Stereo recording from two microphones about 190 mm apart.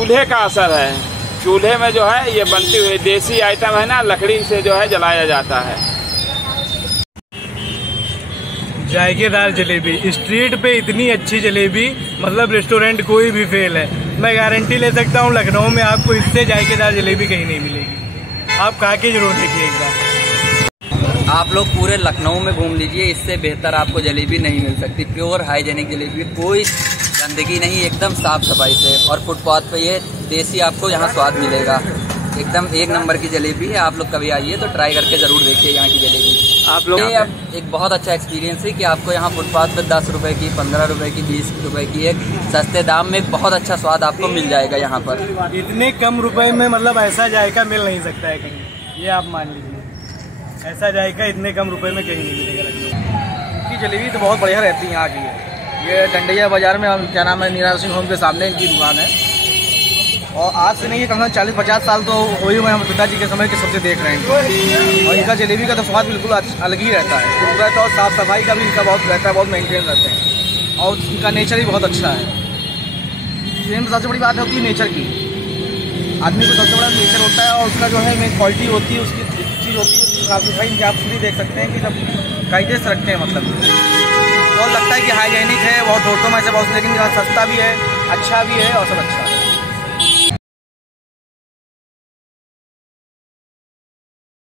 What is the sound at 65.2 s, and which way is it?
Speech, centre (ahead or behind).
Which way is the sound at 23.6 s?
5° left (ahead or behind).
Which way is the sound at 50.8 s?
10° right (ahead or behind).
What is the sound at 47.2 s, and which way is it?
A man's voice, 20° right (ahead or behind).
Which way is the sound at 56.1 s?
Centre (ahead or behind).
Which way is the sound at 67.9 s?
15° left (ahead or behind).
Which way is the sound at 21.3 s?
5° left (ahead or behind).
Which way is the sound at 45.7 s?
35° right (ahead or behind).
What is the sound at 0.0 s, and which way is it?
A man's voice, centre (ahead or behind).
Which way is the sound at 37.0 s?
5° left (ahead or behind).